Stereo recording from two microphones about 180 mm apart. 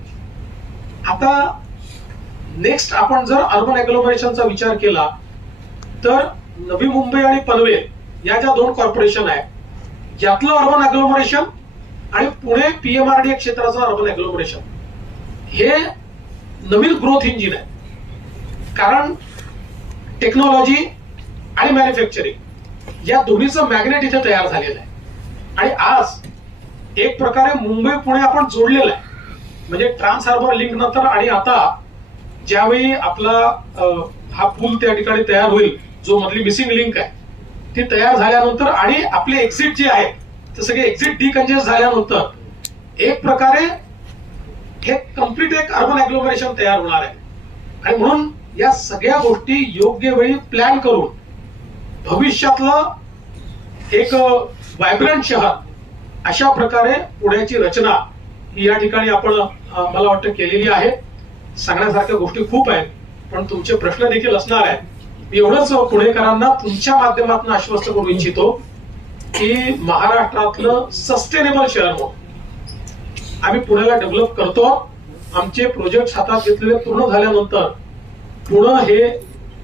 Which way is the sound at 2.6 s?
20° left (ahead or behind).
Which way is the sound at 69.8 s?
20° left (ahead or behind).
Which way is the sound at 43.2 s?
15° left (ahead or behind).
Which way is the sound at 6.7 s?
15° left (ahead or behind).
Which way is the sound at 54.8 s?
20° left (ahead or behind).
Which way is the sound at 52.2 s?
20° left (ahead or behind).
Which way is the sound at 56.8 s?
15° left (ahead or behind).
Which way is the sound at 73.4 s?
20° left (ahead or behind).